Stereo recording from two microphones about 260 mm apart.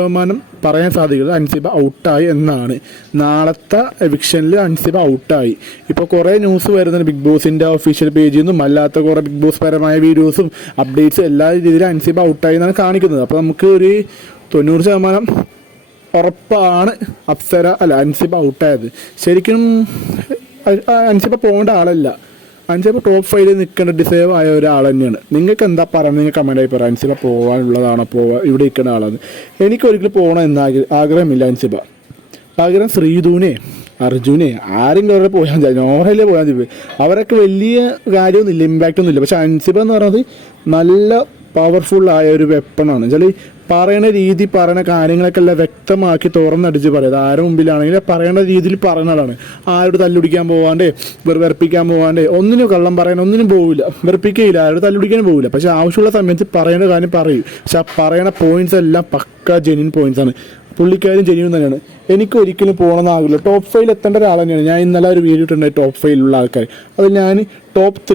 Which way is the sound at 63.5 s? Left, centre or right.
Centre.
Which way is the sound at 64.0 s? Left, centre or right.
Centre.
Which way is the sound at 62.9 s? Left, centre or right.
Centre.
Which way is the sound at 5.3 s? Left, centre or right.
Right.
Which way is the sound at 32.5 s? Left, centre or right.
Right.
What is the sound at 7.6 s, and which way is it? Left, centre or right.
A man's voice, right.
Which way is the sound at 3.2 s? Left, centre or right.
Right.